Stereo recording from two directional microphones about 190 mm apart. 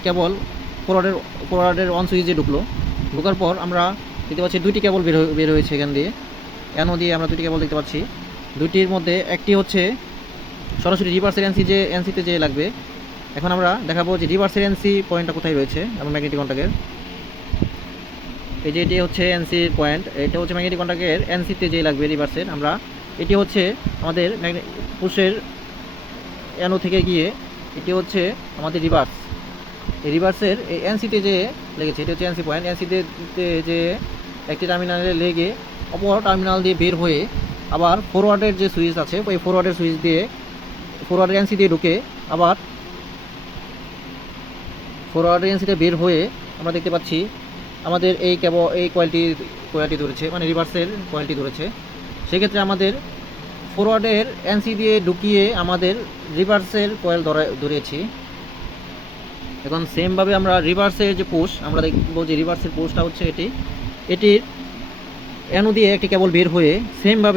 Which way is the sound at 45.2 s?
15° right (ahead or behind).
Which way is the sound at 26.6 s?
5° right (ahead or behind).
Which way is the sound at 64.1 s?
Centre (ahead or behind).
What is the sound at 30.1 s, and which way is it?
Speech, 10° right (ahead or behind).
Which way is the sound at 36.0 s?
25° right (ahead or behind).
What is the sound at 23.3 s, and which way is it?
Speech, 5° right (ahead or behind).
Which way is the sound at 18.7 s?
5° right (ahead or behind).